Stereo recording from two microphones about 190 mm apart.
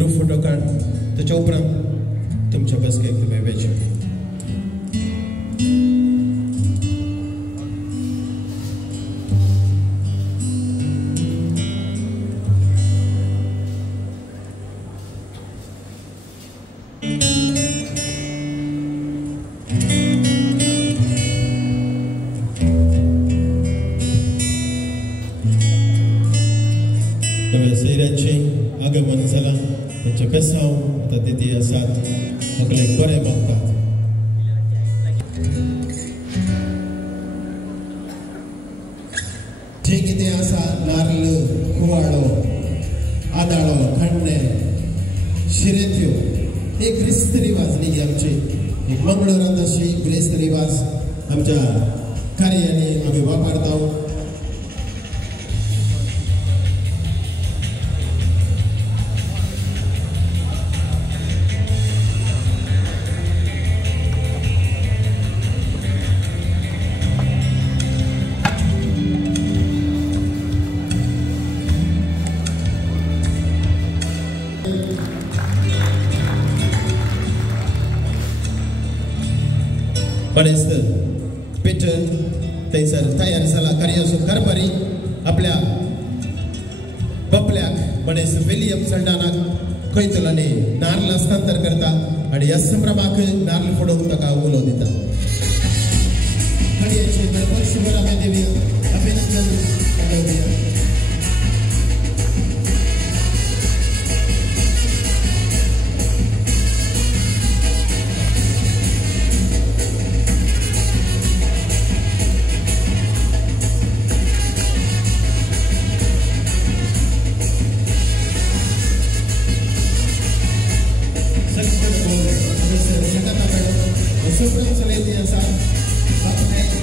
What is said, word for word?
Photo काढ त्याच्या उपरांत तुमच्या बसकेक तुम्ही वेचून सैरांचें आगमन जालां तांचे बेसांव आतां तेती आसात सगळें बरें मागतात जें कितें आसा नाल्ल कुवाळो आदाळो खण्णें शिरेत्यो एक क्रिस्त रिवाज न्ही आमची एक मंगळुरांत अशी क्रिस्त रिवाज आमच्या कार्यांनी आमी वापरता पेटर्न थंयसर तयार जाला कार्याचो कारभारी आपल्या बापल्याक म्हणजेच विलियम सल्डानाक खंयतल्यानी नाल्ल हस्तांतर करता आनी ह्या संभ्रमाक नाल्ल फोडूंक ताका उलो दिता कार्याचे वर्षभर आमी देवया अभिनंदन देवया Super excelente esa.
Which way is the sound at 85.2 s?
65° right (ahead or behind).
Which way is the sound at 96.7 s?
50° right (ahead or behind).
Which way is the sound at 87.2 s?
65° right (ahead or behind).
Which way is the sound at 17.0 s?
40° right (ahead or behind).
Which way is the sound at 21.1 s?
45° right (ahead or behind).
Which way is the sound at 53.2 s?
50° right (ahead or behind).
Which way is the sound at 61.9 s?
60° right (ahead or behind).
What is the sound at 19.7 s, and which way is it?
Music, 45° right (ahead or behind).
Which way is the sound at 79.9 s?
65° right (ahead or behind).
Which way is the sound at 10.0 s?
45° right (ahead or behind).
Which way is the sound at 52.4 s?
50° right (ahead or behind).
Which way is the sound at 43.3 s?
50° right (ahead or behind).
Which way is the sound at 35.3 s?
55° right (ahead or behind).